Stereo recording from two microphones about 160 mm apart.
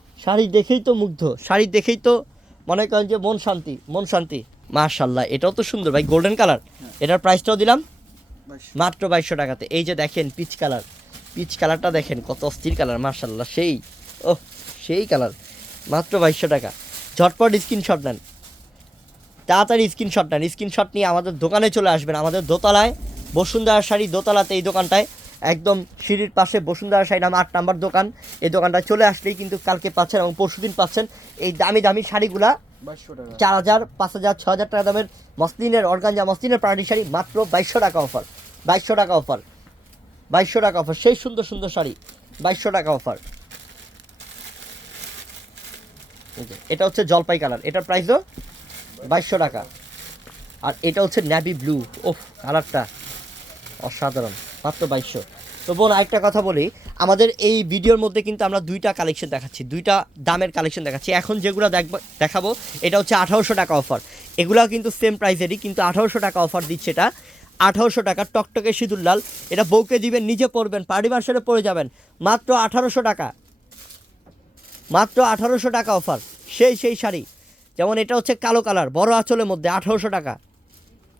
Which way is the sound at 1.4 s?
10° right (ahead or behind).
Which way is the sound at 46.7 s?
25° right (ahead or behind).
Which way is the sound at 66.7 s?
5° left (ahead or behind).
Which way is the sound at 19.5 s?
5° right (ahead or behind).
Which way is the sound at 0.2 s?
25° right (ahead or behind).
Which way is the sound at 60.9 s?
Centre (ahead or behind).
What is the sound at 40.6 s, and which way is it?
Speech, 25° right (ahead or behind).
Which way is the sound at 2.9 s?
25° right (ahead or behind).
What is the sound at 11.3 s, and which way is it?
Speech, 5° right (ahead or behind).